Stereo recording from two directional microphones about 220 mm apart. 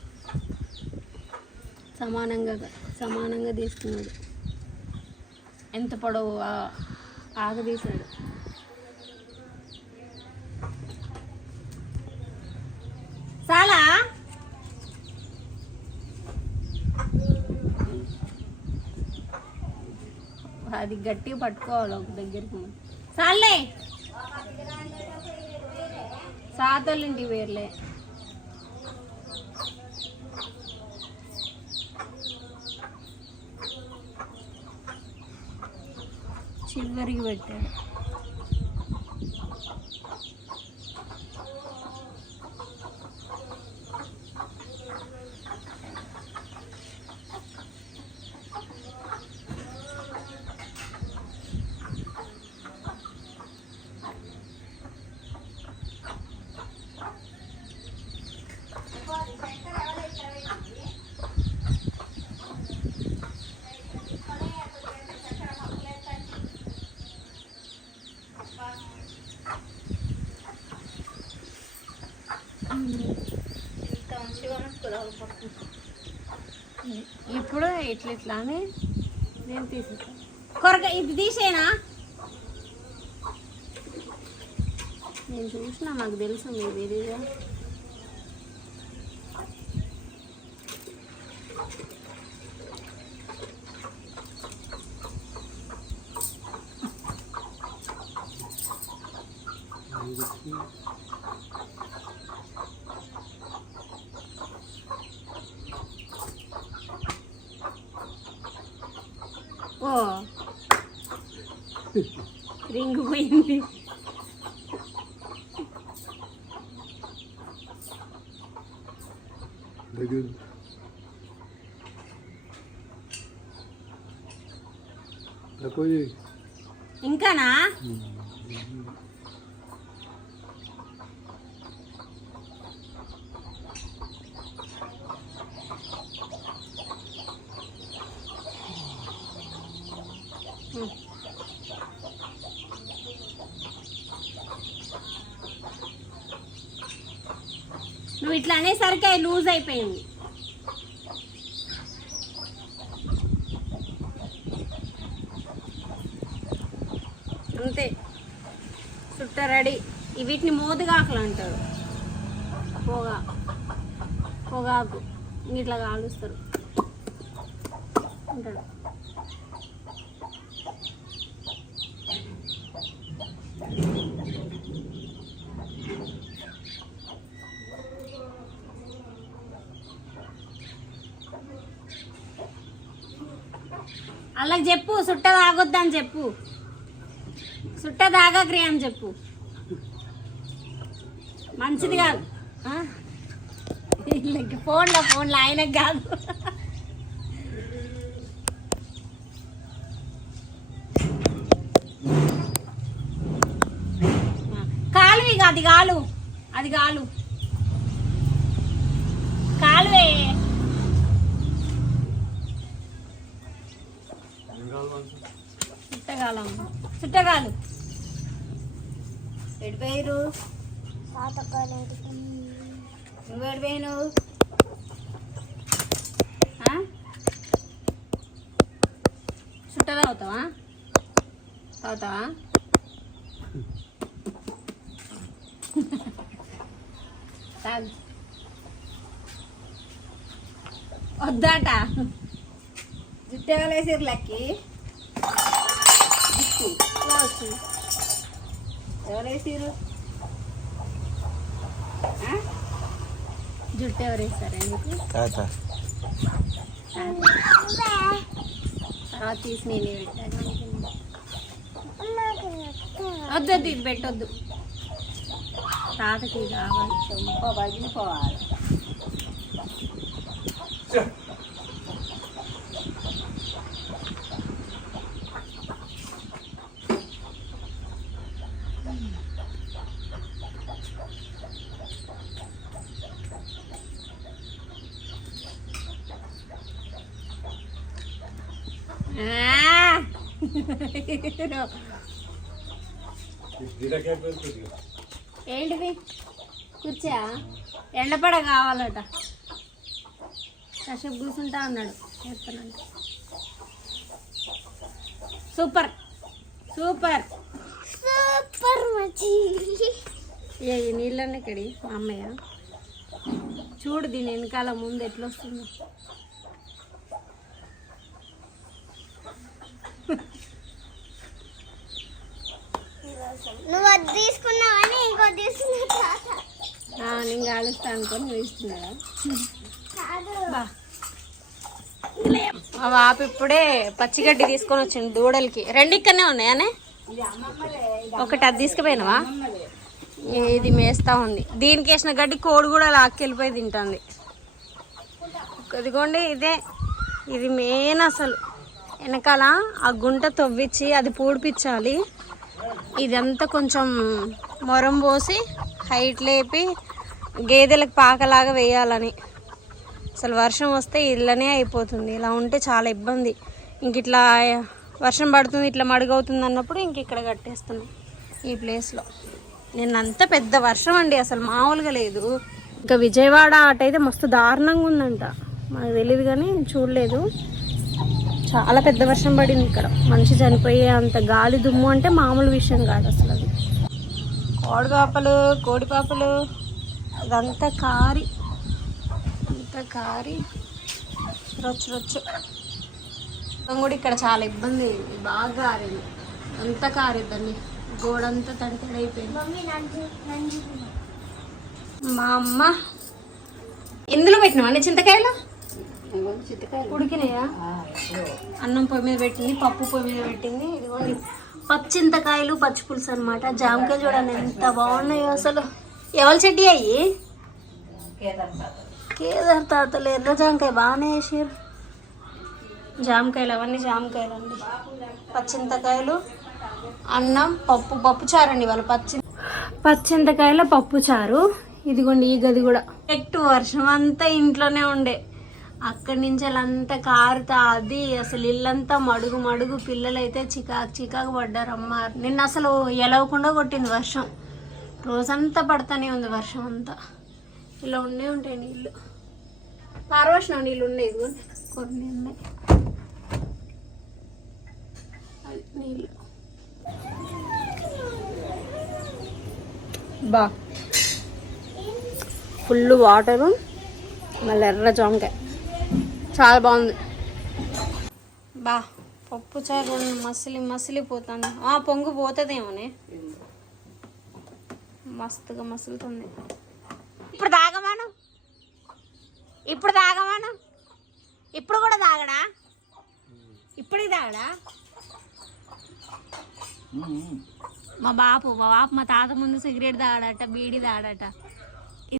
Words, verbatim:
సమానంగా సమానంగా తీసుకున్నాడు. ఎంత పొడవు ఆగదీశాడు. చాలా అది గట్టిగా పట్టుకోవాలి ఒక దగ్గరికి. చాలే సాతోళ్ళింటి వేర్లే. చివరికి పెట్టాడు. ఇప్పుడు ఇట్లా ఇట్లా అని నేను తీసేస్తాను. కొరక ఇది తీసేనా? నేను చూసినా, నాకు తెలుసు మీరు ఇదిగా. ఓ రింగ్ పోయింది. ఇంకానా? నువ్వు ఇట్లా అనేసరికి అది లూజ్ అయిపోయింది. అంతే, చుట్ట రెడీ. వీటిని మోదుగాకులు అంటారు. పొగా పొగాకు ఇట్లా కాలుస్తారు అంటాడు. అలా చెప్పు, సుట్ట తాగొద్దని చెప్పు, సుట్ట తాగక్రి అని చెప్పు. మంచిది కాదు. ఫోన్లో ఫోన్లో ఆయనకు కాదు. కాలువి అది కాలు, అది కాలు కాలువే. చుట్టగాలం చుట్టగాలు ఎడిపోయారు. నువ్వు ఎడిపోయాను. చుట్ట తాగుతావా? తాగుతావా? తాగు. వద్దాట జుట్టేవాళ్ళు వేసారు లక్కి. ఎవరేసారు? జుట్టు ఎవరేసారు ఎందుకు? తర్వాత తీసి నేనే పెట్టాను. వద్దొద్దు ఇది పెట్టొద్దు తాతకి కావాలి చెంప పగిలిపోవాలి ఏంటిది కూర్చా ఎండపడ కావాలట కషప్ కూర్చుంటా అన్నాడు చెప్తానంటే సూపర్ సూపర్ సూపర్ మచ్చి ఏ నీళ్ళని ఇక్కడి మా అమ్మయ్య చూడు దీని వెనకాల ముందు ఎట్లా వస్తుందో నువ్వు అది తీసుకున్నావని ఇంకో తీసుకున్నా నేను కాలుస్తా అనుకొని నువ్వు ఇస్తున్నాడా వాపు ఇప్పుడే పచ్చిగడ్డి తీసుకొని వచ్చింది దూడలకి రెండు ఇక్కడనే ఉన్నాయనే ఒకటి అది తీసుకుపోయినావా ఇది మేస్తా ఉంది దీనికి వేసిన గడ్డి కోడి కూడా లాక్కెళ్ళిపోయి తింటుంది ఇదిగోండి ఇదే ఇది మెయిన్ అసలు వెనకాల ఆ గుంట తవ్వించి అది పూడిపించాలి ఇదంతా కొంచెం మొరం పోసి హైట్ లేపి గేదెలకు పాకలాగా వేయాలని అసలు వర్షం వస్తే ఇళ్ళనే అయిపోతుంది ఇలా ఉంటే చాలా ఇబ్బంది ఇంక ఇట్లా వర్షం పడుతుంది ఇట్లా మడుగవుతుంది అన్నప్పుడు ఇంక ఇక్కడ కట్టేస్తున్నాం ఈ ప్లేస్లో నిన్నంతా పెద్ద వర్షం అండి అసలు మామూలుగా లేదు ఇంకా విజయవాడ అటైతే మస్తు దారుణంగా ఉందంట మనకు తెలియదు కానీ చూడలేదు చాలా పెద్ద వర్షం పడింది ఇక్కడ మనిషి చనిపోయే అంత గాలి దుమ్ము అంటే మామూలు విషయం కాదు అసలు అది కోడి పాపలు కోడి పాపలు ఇదంతా కారి అంతా కారి రొచ్చు రొచ్చు కూడా ఇక్కడ చాలా ఇబ్బంది అయింది బాగా కారింది అంతా కారిద్దండి గోడంతా తడితడైపోయింది మా అమ్మ ఎందులో పెట్టినావా చింతకాయలు ఉడికినాయా అన్నం పొయ్యి మీద పెట్టింది పప్పు పొయ్యి మీద పెట్టింది ఇదిగోండి పచ్చింతకాయలు పచ్చి పులుసు అనమాట జామకాయలు చూడండి ఎంత బాగున్నాయో అసలు ఎవరి చెడ్డి అయ్యి కేదార్ తాతలు ఎర్ర జామకాయ బాగానే వేసారు జామకాయలు అవన్నీ జామకాయలు అండి పచ్చింతకాయలు అన్నం పప్పు పప్పు చారు అండి వాళ్ళు పచ్చి పచ్చింతకాయల పప్పు చారు ఇదిగోండి ఈ గది కూడా ఎట్టు వర్షం అంతా ఇంట్లోనే ఉండే అక్కడి నుంచి వాళ్ళంతా కారుతా అది అసలు ఇల్లంతా మడుగు మడుగు పిల్లలైతే చికాకు చికాకు పడ్డారు అమ్మ నిన్న అసలు ఎలవకుండా కొట్టింది వర్షం రోజంతా పడతానే ఉంది వర్షం అంతా ఇలా ఉండే ఉంటాయి నీళ్ళు పారవశనం నీళ్ళు ఉండేది కొన్ని ఉన్నాయి అది నీళ్ళు బా ఫుల్ వాటరు మళ్ళీ ఎర్ర జామకాయ చాలా బాగుంది బా పప్పు చారు మసిలి మసిలిపోతుంది పొంగు పోతుందేమోనే మస్తుగా మసులుతుంది ఇప్పుడు తాగమాను ఇప్పుడు తాగమాను ఇప్పుడు కూడా తాగడా ఇప్పటికి తాగడా మా బాపు మా బాపు మా తాత ముందు సిగరెట్ తాగడట బీడీ తాగడట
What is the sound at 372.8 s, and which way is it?
Speech, centre (ahead or behind).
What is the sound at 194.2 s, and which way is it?
Speech, 5° left (ahead or behind).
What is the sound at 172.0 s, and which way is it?
Chicken, 45° left (ahead or behind).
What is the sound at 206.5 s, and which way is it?
Speech, 5° left (ahead or behind).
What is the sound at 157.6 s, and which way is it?
Speech, centre (ahead or behind).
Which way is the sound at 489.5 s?
35° right (ahead or behind).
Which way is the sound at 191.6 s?
5° left (ahead or behind).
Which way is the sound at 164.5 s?
5° left (ahead or behind).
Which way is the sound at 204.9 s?
Centre (ahead or behind).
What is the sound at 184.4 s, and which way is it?
A woman's voice, centre (ahead or behind).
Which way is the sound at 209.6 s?
5° left (ahead or behind).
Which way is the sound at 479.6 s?
10° left (ahead or behind).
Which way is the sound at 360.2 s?
15° left (ahead or behind).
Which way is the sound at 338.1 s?
Centre (ahead or behind).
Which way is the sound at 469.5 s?
10° left (ahead or behind).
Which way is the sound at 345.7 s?
10° left (ahead or behind).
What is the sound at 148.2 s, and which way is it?
Speech, centre (ahead or behind).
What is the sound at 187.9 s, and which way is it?
Speech, 5° left (ahead or behind).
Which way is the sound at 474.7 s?
5° left (ahead or behind).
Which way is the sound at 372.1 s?
15° left (ahead or behind).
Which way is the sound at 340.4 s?
15° left (ahead or behind).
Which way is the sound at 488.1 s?
40° right (ahead or behind).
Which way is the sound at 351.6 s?
5° left (ahead or behind).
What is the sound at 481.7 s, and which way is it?
Speech, 10° right (ahead or behind).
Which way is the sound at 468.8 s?
Centre (ahead or behind).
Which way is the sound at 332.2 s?
5° left (ahead or behind).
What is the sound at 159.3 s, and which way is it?
Speech, centre (ahead or behind).